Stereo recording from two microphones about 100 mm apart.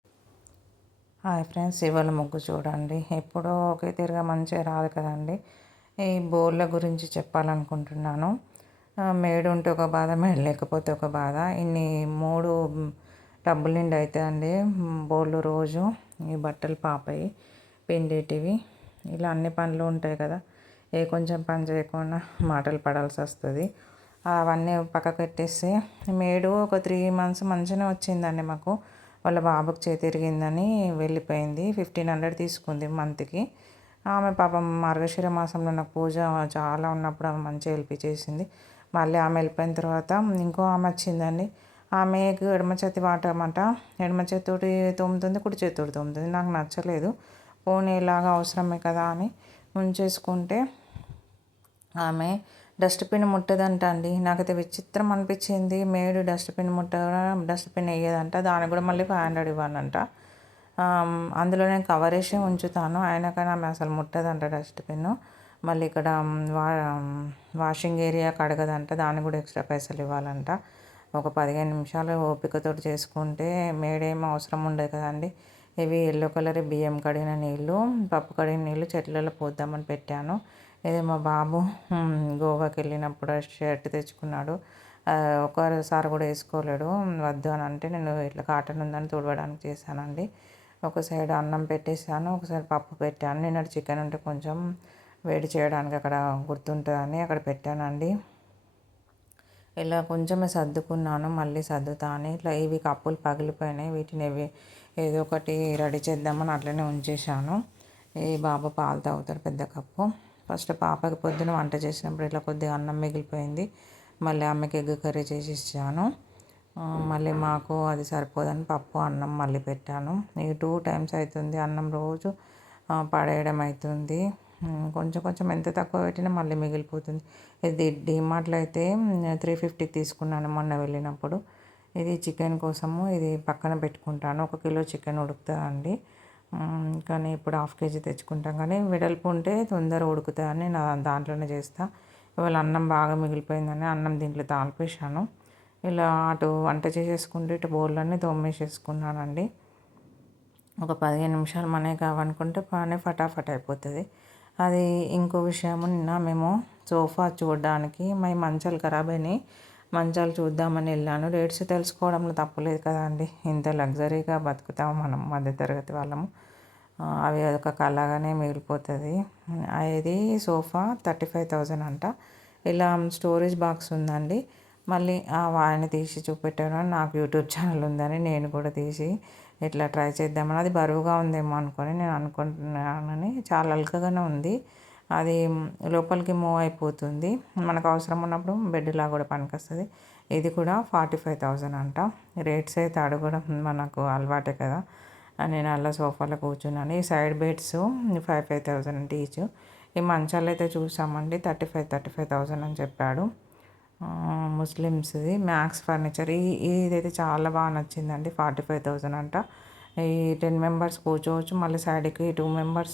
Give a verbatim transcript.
Hi friends, ఇవాళ ముగ్గు చూడండి. ఎప్పుడో ఒకే తీరుగా మంచిగా రాదు కదండి. ఈ బోర్ల గురించి చెప్పాలనుకుంటున్నాను. మేడు ఉంటే ఒక బాధ, మేడు లేకపోతే ఒక బాధ. ఇన్ని మూడు టబ్బుల నిండి అయితే అండి బోర్లు రోజు ఈ బట్టలు పాపాయి పిండేటివి ఇలా అన్ని పనులు ఉంటాయి కదా. ఏ కొంచెం పని చేయకుండా మాటలు పడాల్సి వస్తుంది. అవన్నీ పక్కకు పెట్టేస్తే మేడు ఒక త్రీ మంత్స్ మంచిగానే వచ్చిందండి. మాకు వాళ్ళ బాబుకి చేతి తిరిగిందని వెళ్ళిపోయింది. ఫిఫ్టీన్ హండ్రెడ్ తీసుకుంది మంత్కి. ఆమె పాపం మార్గశిర మాసంలో నాకు పూజ చాలా ఉన్నప్పుడు ఆమె మంచిగా హెల్ప్ చేసింది. మళ్ళీ ఆమె వెళ్ళిపోయిన తర్వాత ఇంకో ఆమె వచ్చిందండి. ఆమెకు ఎడమ చేతి వాటమాట, ఎడమ చేతితోటి తోముతుంది, కుడి చేతితోటి తోముతుంది. నాకు నచ్చలేదు. పోనీ ఇలాగా అవసరమే కదా అని ఉంచేసుకుంటే ఆమె డస్ట్బిన్ ముట్టదంట అండి. నాకైతే విచిత్రం అనిపించింది. మేడు డస్ట్బిన్ ముట్ట డస్ట్బిన్ వేయదంట. దానికి కూడా మళ్ళీ ఫైవ్ హండ్రెడ్ ఇవ్వనంట. అందులో నేను కవర్ వేసే ఉంచుతాను, అయినా కానీ ఆమె అసలు ముట్టదంట డస్ట్బిన్. మళ్ళీ ఇక్కడ వా వాషింగ్ ఏరియా కడగదంట, దానికి కూడా ఎక్స్ట్రా పైసలు ఇవ్వాలంట. ఒక పదిహేను నిమిషాలు ఓపికతో చేసుకుంటే మేడేమో అవసరం ఉండదు కదండి. ఇవి ఎల్లో కలర్ బియ్యం కడిగిన నీళ్ళు, పప్పు కడిగిన నీళ్ళు చెట్లలో పోద్దామని పెట్టాను. ఇది మా బాబు గోవాకి వెళ్ళినప్పుడు షర్ట్ తెచ్చుకున్నాడు. ఒకసారి కూడా వేసుకోలేడు. వద్దు అని అంటే నేను ఇట్లా కాటన్ ఉందని తుడవడానికి చేశానండి. ఒక సైడ్ అన్నం పెట్టేసాను, ఒకసారి పప్పు పెట్టాను. నిన్నటి చికెన్ ఉంటే కొంచెం వేడి చేయడానికి అక్కడ గుర్తుంటుందని అక్కడ పెట్టానండి. ఇలా కొంచెమే సర్దుకున్నాను, మళ్ళీ సర్దుతాను. ఇట్లా ఇవి కప్పులు పగిలిపోయినాయి, వీటిని ఇవి ఏదో ఒకటి రెడీ చేద్దామని అట్లనే ఉంచేసాను. ఈ బాబు పాలు తాగుతాడు, పెద్ద కప్పు. ఫస్ట్ పాపకి పొద్దున వంట చేసినప్పుడు ఇట్లా కొద్దిగా అన్నం మిగిలిపోయింది. మళ్ళీ ఆమెకి ఎగ్ కర్రీ చేసి ఇచ్చాను. మళ్ళీ మాకు అది సరిపోదని పప్పు అన్నం మళ్ళీ పెట్టాను. ఈ టూ టైమ్స్ అవుతుంది అన్నం రోజు పడేయడం అవుతుంది. కొంచెం కొంచెం ఎంత తక్కువ పెట్టినా మళ్ళీ మిగిలిపోతుంది. ఇది డిమార్ట్లో అయితే త్రీ ఫిఫ్టీకి తీసుకున్నాను మొన్న వెళ్ళినప్పుడు. ఇది చికెన్ కోసము ఇది పక్కన పెట్టుకుంటాను. ఒక కిలో చికెన్ ఉడుకుతుందండి. కానీ ఇప్పుడు హాఫ్ కేజీ తెచ్చుకుంటాం, కానీ వెడల్పు ఉంటే తొందర ఉడుకుతుందని నా దాంట్లోనే చేస్తా. ఇవాళ అన్నం బాగా మిగిలిపోయిందని అన్నం దీంట్లో తాల్పేశాను. ఇలా అటు వంట చేసేసుకుంటే ఇటు బోర్లన్నీ తోమేసేసుకున్నానండి. ఒక పదిహేను నిమిషాలు మనకి కావనుకుంటే పని ఫటాఫట్ అయిపోతుంది. అది ఇంకో విషయము, నిన్న మేము సోఫా చూడడానికి మా మంచాలు ఖరాబ్ అయినాయి, మంచాలు చూద్దామని వెళ్ళాను. రేట్స్ తెలుసుకోవడంలో తప్పులేదు కదండి. ఇంత లగ్జరీగా బతుకుతాము మనం మధ్యతరగతి వాళ్ళము. అవి అదొక కళగానే మిగిలిపోతుంది. ఇది సోఫా థర్టీ ఫైవ్ థౌజండ్ అంట. ఇలా స్టోరేజ్ బాక్స్ ఉందండి. మళ్ళీ వాడిని తీసి చూపెట్టాను. నాకు యూట్యూబ్ ఛానల్ ఉందని నేను కూడా తీసి ఇట్లా ట్రై చేద్దామని. అది బరువుగా ఉందేమో అనుకొని నేను అనుకుంటున్నానని, చాలా అల్కగానే ఉంది. అది లోపలికి మూవ్ అయిపోతుంది. మనకు అవసరం ఉన్నప్పుడు బెడ్లా కూడా పనికొస్తుంది. ఇది కూడా ఫార్టీ ఫైవ్ థౌజండ్ అంట. రేట్స్ అయితే అడగడం మనకు అలవాటే కదా. నేను అలా సోఫాలో కూర్చున్నాను. ఈ side beds five five thousand అంటే ఈచ్. ఈ మంచాలు అయితే చూసామండి, thirty five thirty five thousand అని చెప్పాడు. ముస్లిమ్స్ది మ్యాక్స్ ఫర్నిచర్. ఈ ఇదైతే చాలా బాగా నచ్చిందండి. ఫార్టీ ఫైవ్ థౌజండ్ అంట. ఈ టెన్ మెంబర్స్ కూర్చోవచ్చు. మళ్ళీ సైడ్కి టూ మెంబర్స్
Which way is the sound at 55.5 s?
Centre (ahead or behind).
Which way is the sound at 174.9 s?
Centre (ahead or behind).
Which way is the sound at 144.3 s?
10° right (ahead or behind).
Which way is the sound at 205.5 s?
Centre (ahead or behind).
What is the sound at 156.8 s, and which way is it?
Speech, 5° left (ahead or behind).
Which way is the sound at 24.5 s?
5° left (ahead or behind).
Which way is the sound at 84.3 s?
15° right (ahead or behind).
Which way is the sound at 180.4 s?
25° right (ahead or behind).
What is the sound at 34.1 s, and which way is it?
A woman's voice, 15° right (ahead or behind).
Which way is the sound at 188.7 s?
5° right (ahead or behind).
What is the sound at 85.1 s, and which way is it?
Speech, centre (ahead or behind).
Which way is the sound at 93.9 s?
15° right (ahead or behind).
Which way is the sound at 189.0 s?
15° right (ahead or behind).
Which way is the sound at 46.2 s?
10° right (ahead or behind).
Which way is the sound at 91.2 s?
15° right (ahead or behind).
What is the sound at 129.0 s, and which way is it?
Speech, 35° right (ahead or behind).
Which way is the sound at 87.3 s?
5° right (ahead or behind).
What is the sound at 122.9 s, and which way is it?
Speech, 20° right (ahead or behind).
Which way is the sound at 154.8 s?
5° left (ahead or behind).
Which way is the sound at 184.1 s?
25° right (ahead or behind).